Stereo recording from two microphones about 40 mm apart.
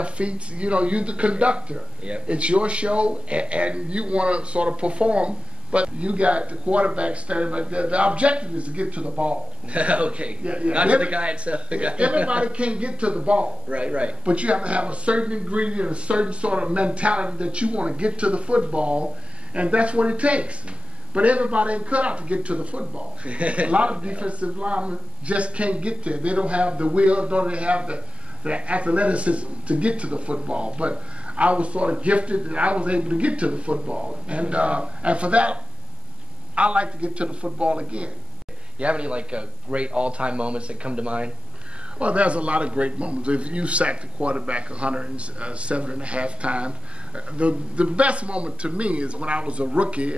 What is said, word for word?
feet, you know, you're the conductor. Yep. It's your show, and, and you want to sort of perform, but you got the quarterback standing right there. The objective is to get to the ball. Okay. Yeah, yeah. Not Every, to the guy itself. The guy. Everybody can't get to the ball. Right, right. But you have to have a certain ingredient, a certain sort of mentality that you want to get to the football, and that's what it takes. But everybody ain't cut out to get to the football. A lot of defensive linemen just can't get there. They don't have the will, nor they have the, the athleticism to get to the football. But I was sort of gifted that I was able to get to the football. And, uh, and for that, I like to get to the football again. You have any like uh, great all-time moments that come to mind? Well, there's a lot of great moments. If you sacked the quarterback one hundred seven and a half times, the, the best moment to me is when I was a rookie.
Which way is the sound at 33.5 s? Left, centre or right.
Right.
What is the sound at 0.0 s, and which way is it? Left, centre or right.
Speech, right.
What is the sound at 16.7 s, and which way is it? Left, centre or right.
A man's voice, right.